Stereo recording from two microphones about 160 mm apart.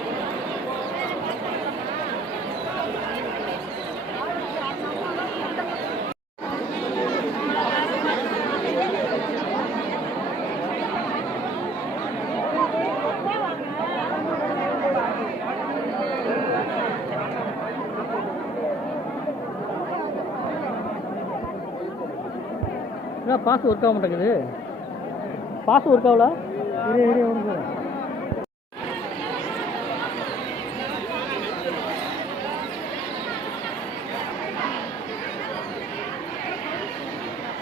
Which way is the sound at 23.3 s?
20° left (ahead or behind).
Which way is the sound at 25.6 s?
5° left (ahead or behind).